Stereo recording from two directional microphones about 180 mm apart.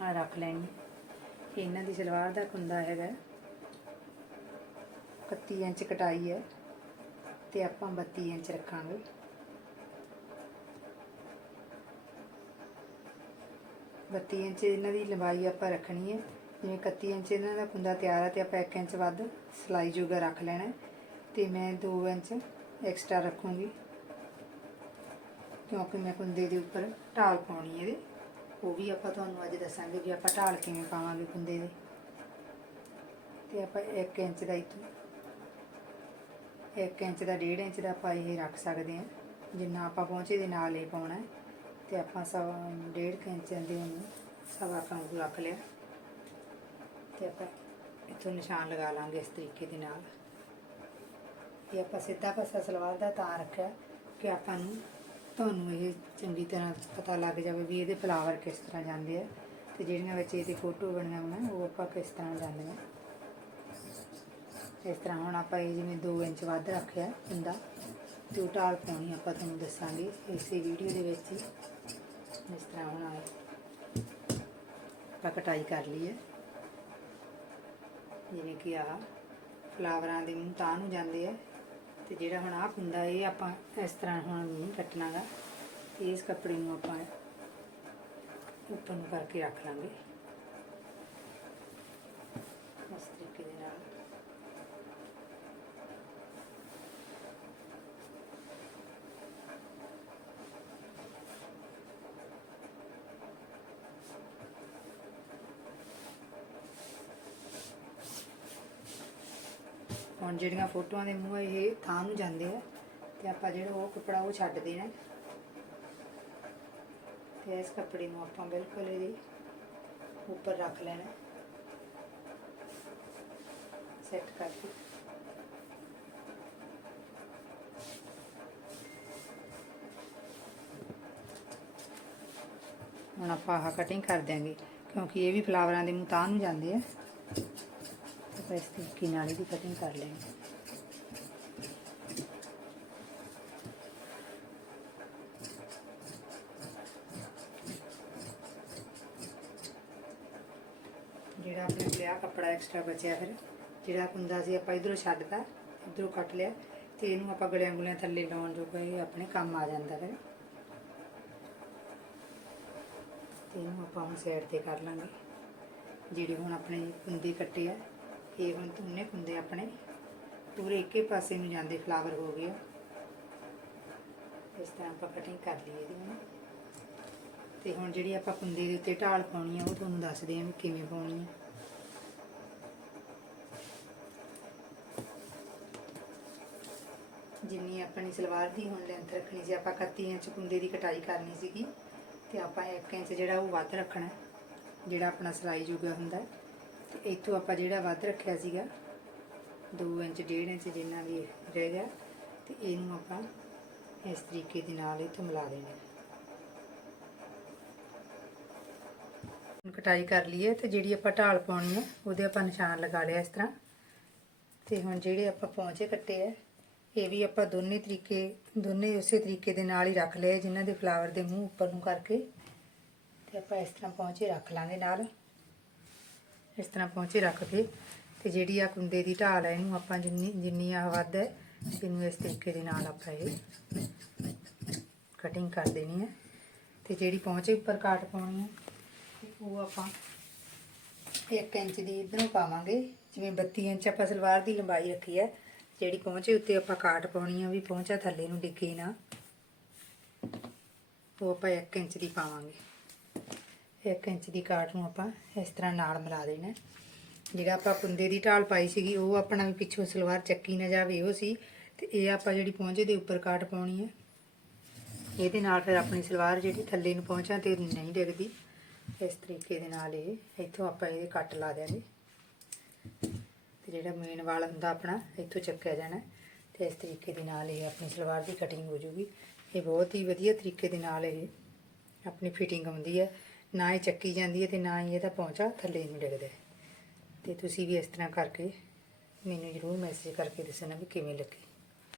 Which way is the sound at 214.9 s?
15° right (ahead or behind).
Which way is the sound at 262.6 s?
25° right (ahead or behind).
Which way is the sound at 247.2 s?
Centre (ahead or behind).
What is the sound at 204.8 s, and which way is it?
Speech, 30° right (ahead or behind).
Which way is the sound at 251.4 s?
Centre (ahead or behind).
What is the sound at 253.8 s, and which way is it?
A woman's voice, 30° right (ahead or behind).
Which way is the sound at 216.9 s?
25° right (ahead or behind).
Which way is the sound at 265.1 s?
Centre (ahead or behind).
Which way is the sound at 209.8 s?
20° right (ahead or behind).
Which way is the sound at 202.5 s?
30° right (ahead or behind).